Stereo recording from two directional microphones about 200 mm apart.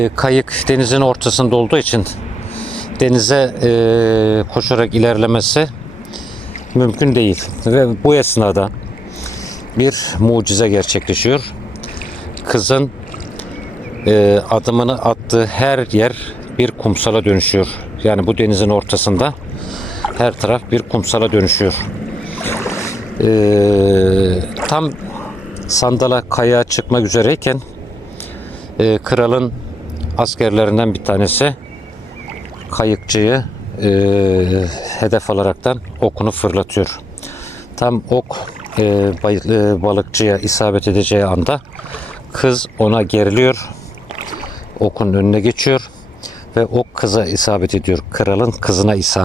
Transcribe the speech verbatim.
Kayık denizin ortasında olduğu için denize e, koşarak ilerlemesi mümkün değil. Ve bu esnada bir mucize gerçekleşiyor. Kızın e, adımını attığı her yer bir kumsala dönüşüyor. Yani bu denizin ortasında her taraf bir kumsala dönüşüyor. E, tam sandala kayağa çıkmak üzereyken e, kralın askerlerinden bir tanesi kayıkçıyı e, hedef alaraktan okunu fırlatıyor. Tam ok e, bay, e, balıkçıya isabet edeceği anda kız ona geriliyor. Okun önüne geçiyor ve ok kıza isabet ediyor. Kralın kızına isabet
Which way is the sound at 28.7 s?
5° right (ahead or behind).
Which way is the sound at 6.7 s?
15° left (ahead or behind).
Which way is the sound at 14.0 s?
5° left (ahead or behind).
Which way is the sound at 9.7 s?
20° left (ahead or behind).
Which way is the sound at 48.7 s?
Centre (ahead or behind).